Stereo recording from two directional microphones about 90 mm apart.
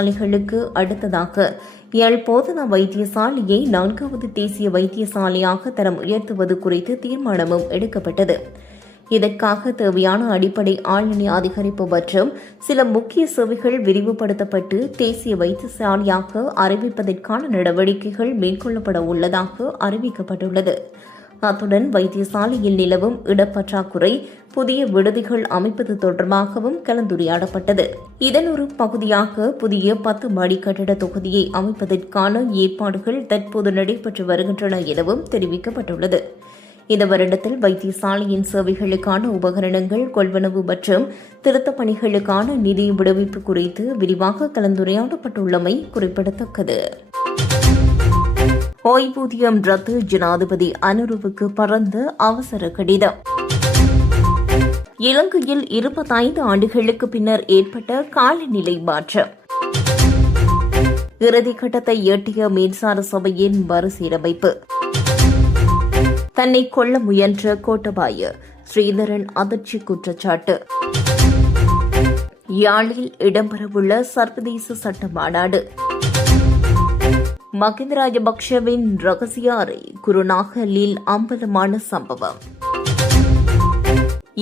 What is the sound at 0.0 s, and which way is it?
Speech, 30° left (ahead or behind).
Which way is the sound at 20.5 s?
50° left (ahead or behind).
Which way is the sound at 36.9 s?
30° left (ahead or behind).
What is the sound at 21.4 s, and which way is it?
A woman's voice, 30° left (ahead or behind).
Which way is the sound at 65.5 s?
Centre (ahead or behind).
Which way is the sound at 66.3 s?
35° left (ahead or behind).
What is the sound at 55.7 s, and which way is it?
A woman's voice, 5° left (ahead or behind).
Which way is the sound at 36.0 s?
50° left (ahead or behind).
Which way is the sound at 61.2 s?
35° left (ahead or behind).